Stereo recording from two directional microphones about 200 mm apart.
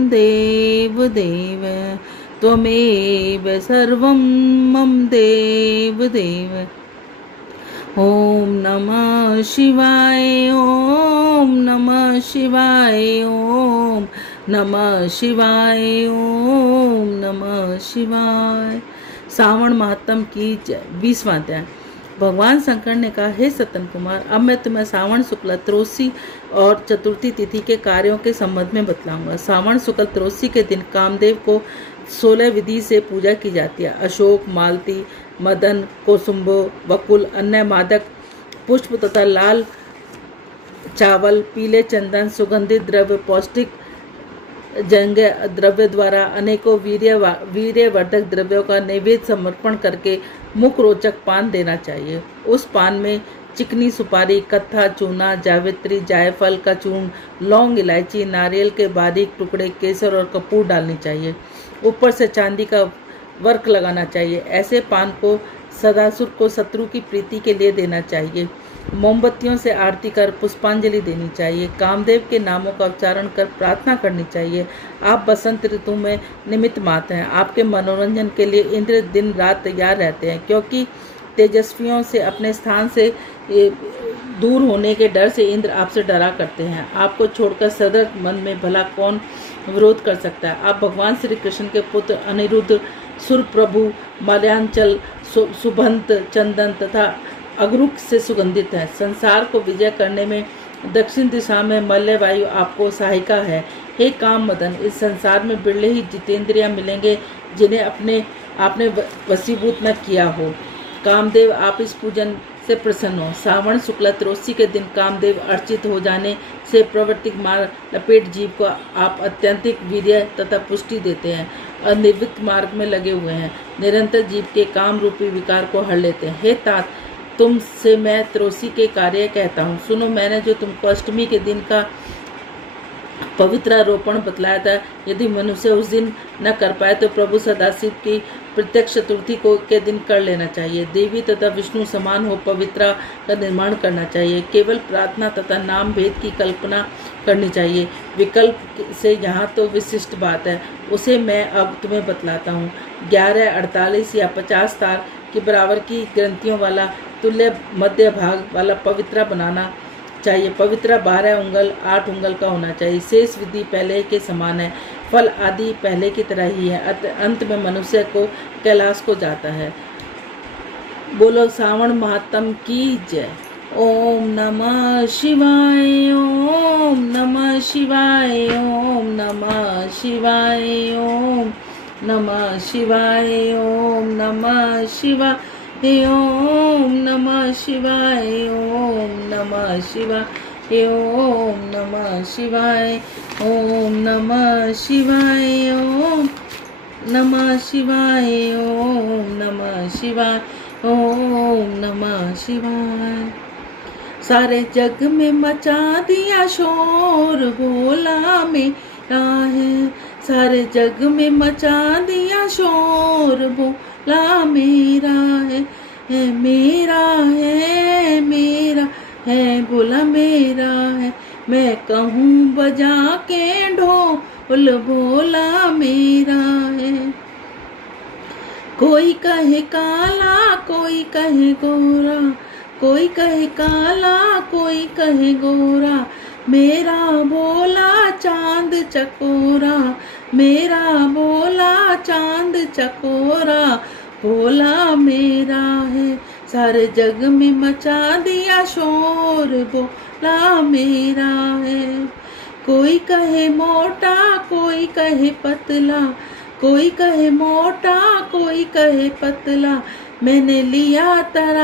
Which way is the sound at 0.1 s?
50° left (ahead or behind).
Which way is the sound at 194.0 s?
45° left (ahead or behind).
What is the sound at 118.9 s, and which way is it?
Speech, 45° left (ahead or behind).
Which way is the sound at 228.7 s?
45° left (ahead or behind).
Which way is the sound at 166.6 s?
40° left (ahead or behind).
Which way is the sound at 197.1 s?
45° left (ahead or behind).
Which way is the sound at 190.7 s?
45° left (ahead or behind).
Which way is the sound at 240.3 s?
45° left (ahead or behind).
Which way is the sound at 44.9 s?
50° left (ahead or behind).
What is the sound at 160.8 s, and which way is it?
Speech, 40° left (ahead or behind).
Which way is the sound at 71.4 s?
50° left (ahead or behind).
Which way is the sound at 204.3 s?
45° left (ahead or behind).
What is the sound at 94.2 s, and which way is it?
Speech, 40° left (ahead or behind).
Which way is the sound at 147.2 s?
40° left (ahead or behind).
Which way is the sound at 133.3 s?
45° left (ahead or behind).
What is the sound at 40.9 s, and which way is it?
Speech, 50° left (ahead or behind).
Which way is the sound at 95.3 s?
40° left (ahead or behind).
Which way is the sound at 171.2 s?
40° left (ahead or behind).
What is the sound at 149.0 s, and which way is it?
Speech, 40° left (ahead or behind).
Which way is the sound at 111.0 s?
45° left (ahead or behind).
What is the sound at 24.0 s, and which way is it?
Speech, 50° left (ahead or behind).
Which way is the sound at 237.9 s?
45° left (ahead or behind).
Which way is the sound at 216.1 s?
45° left (ahead or behind).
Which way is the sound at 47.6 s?
55° left (ahead or behind).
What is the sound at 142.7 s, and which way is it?
Speech, 45° left (ahead or behind).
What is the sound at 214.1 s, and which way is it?
Music, 45° left (ahead or behind).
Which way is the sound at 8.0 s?
55° left (ahead or behind).